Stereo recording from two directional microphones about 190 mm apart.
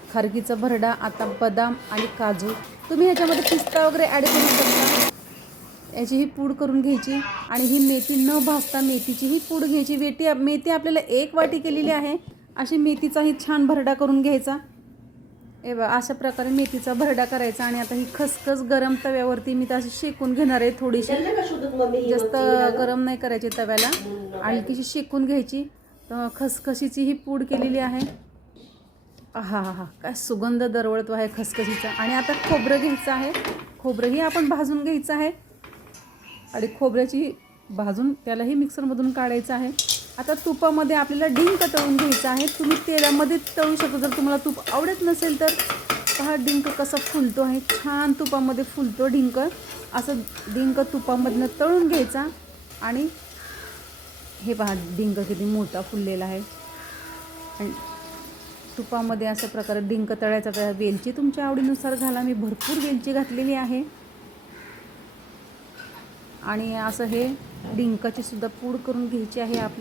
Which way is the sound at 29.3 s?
15° right (ahead or behind).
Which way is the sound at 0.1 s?
20° right (ahead or behind).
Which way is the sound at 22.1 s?
15° right (ahead or behind).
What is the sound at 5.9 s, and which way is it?
A woman's voice, 20° right (ahead or behind).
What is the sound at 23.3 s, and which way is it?
A woman's voice, 20° right (ahead or behind).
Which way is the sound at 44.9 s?
15° right (ahead or behind).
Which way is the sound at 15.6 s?
15° right (ahead or behind).